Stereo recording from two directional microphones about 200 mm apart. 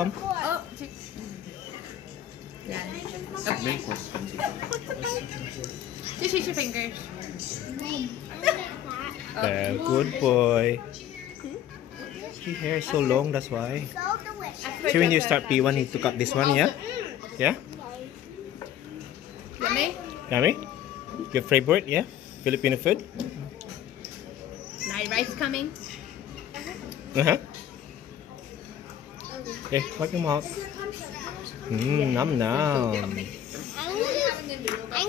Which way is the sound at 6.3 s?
10° right (ahead or behind).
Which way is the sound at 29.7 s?
15° right (ahead or behind).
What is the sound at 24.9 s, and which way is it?
Children playing, centre (ahead or behind).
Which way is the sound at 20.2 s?
15° right (ahead or behind).